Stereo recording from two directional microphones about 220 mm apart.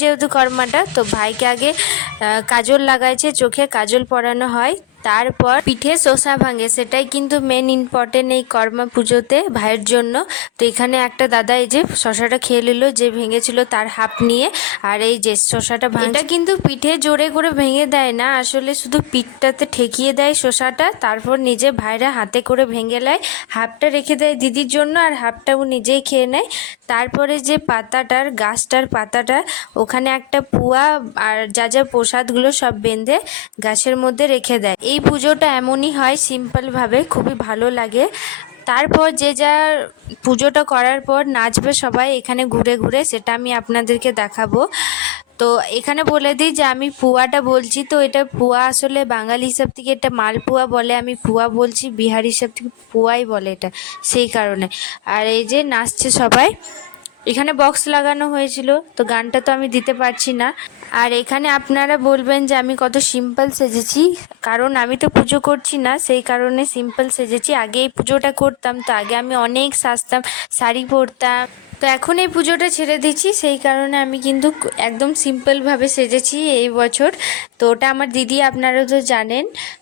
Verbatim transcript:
যেহেতু কর্মাটা, তো ভাইকে আগে কাজল লাগাইছে, চোখে কাজল পরানো হয়, তারপর পিঠে শসা ভাঙে। সেটাই কিন্তু মেন ইম্পর্টেন্ট এই কর্মা পুজোতে ভাইয়ের জন্য। তো এখানে একটা দাদা এই যে শসাটা খেয়ে নিল, যে ভেঙেছিল তার হাফ নিয়ে, আর এই যে শসাটা ভাঙটা কিন্তু পিঠে জোরে করে ভেঙে দেয় না, আসলে শুধু পিঠটাতে ঠেকিয়ে দেয় শসাটা, তারপর নিজে ভাইরা হাতে করে ভেঙে নেয়, হাফটা রেখে দেয় দিদির জন্য আর হাফটাও নিজেই খেয়ে নেয়। তারপরে যে পাতাটার গাছটার পাতাটা ওখানে একটা পুয়া আর যা যা প্রসাদগুলো সব বেঁধে গাছের মধ্যে রেখে দেয়। এই পুজোটা এমনই হয় সিম্পলভাবে, খুবই ভালো লাগে। তারপর যে যা পুজোটা করার পর নাচবে সবাই এখানে ঘুরে ঘুরে, সেটা আমি আপনাদেরকে দেখাবো। তো এখানে বলে দিই যে আমি পুয়াটা বলছি, তো এটা পুয়া আসলে বাঙালি হিসাব থেকে এটা মালপুয়া বলে, আমি পুয়া বলছি, বিহারি হিসাব থেকে পুয়াই বলে এটা, সেই কারণে। আর এই যে নাচছে সবাই, এখানে বক্স লাগানো হয়েছিল, তো গানটা তো আমি দিতে পারছি না। আর এখানে আপনারা বলবেন যে আমি কত সিম্পল সেজেছি, কারণ আমি তো পুজো করছি না, সেই কারণে সিম্পল সেজেছি। আগে এই পুজোটা করতাম, তো আগে আমি অনেক সাজতাম, শাড়ি পরতাম, তো এখন এই পুজোটা ছেড়ে দিচ্ছি, সেই কারণে আমি কিন্তু একদম সিম্পলভাবে সেজেছি এই বছর। তো ওটা আমার দিদি, আপনারা তো জানেন।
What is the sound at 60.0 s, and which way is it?
A woman's voice, 50° left (ahead or behind).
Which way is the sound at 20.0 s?
55° left (ahead or behind).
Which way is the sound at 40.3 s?
55° left (ahead or behind).